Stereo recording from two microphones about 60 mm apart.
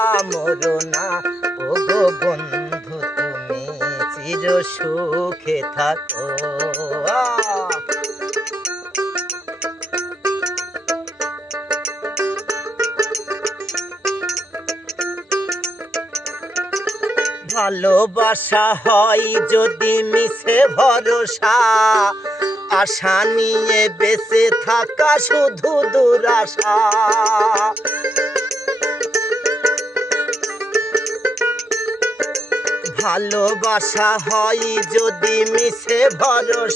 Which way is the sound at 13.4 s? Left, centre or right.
Centre.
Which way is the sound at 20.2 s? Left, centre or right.
Left.